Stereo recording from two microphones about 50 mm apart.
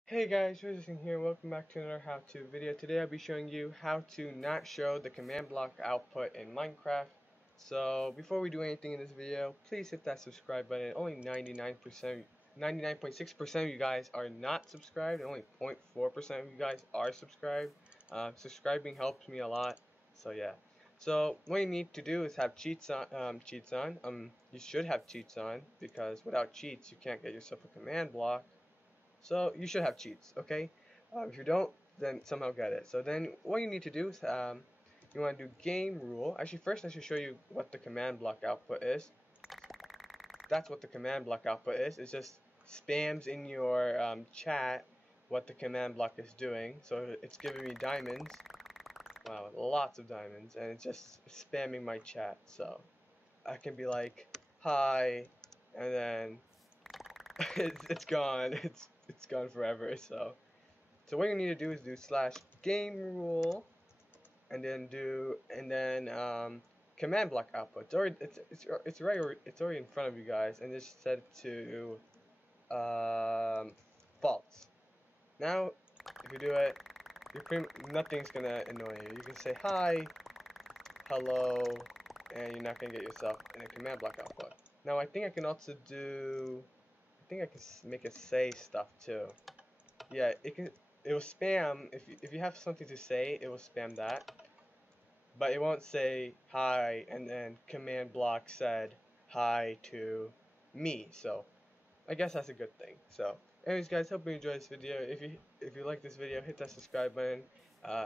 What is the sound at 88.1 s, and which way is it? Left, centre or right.
Speech, centre.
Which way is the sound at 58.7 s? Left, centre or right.
Centre.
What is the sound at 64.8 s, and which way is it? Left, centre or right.
Speech, centre.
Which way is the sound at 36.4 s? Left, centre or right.
Centre.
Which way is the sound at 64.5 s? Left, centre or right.
Centre.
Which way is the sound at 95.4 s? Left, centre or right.
Centre.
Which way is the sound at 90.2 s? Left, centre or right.
Centre.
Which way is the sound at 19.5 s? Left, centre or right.
Centre.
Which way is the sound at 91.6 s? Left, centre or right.
Centre.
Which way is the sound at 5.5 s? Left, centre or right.
Centre.